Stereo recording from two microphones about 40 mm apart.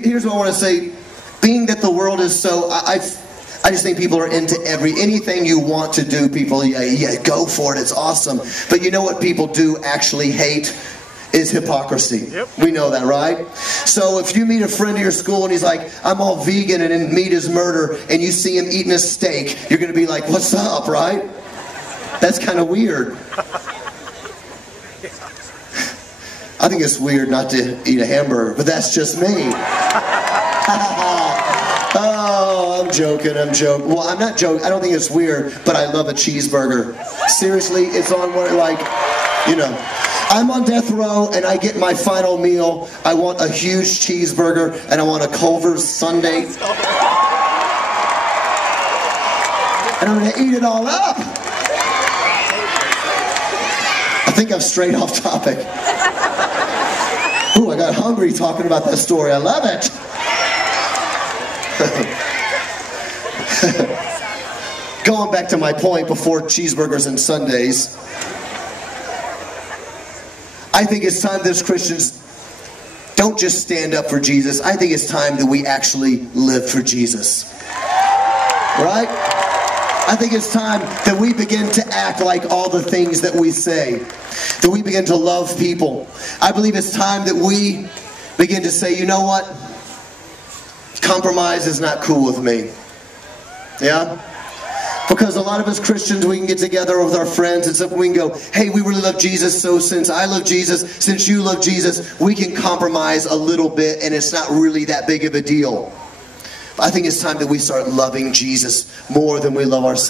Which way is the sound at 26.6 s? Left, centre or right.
Centre.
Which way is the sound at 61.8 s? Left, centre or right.
Centre.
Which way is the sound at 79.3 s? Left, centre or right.
Centre.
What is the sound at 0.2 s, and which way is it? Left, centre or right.
A man's voice, centre.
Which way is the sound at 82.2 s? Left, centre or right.
Centre.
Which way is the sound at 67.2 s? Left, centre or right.
Centre.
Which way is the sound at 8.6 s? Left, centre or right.
Centre.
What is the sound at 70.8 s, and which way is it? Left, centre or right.
A man's voice, centre.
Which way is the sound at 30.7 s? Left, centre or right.
Centre.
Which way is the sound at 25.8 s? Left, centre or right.
Centre.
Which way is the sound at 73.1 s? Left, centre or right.
Centre.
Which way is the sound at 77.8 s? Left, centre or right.
Centre.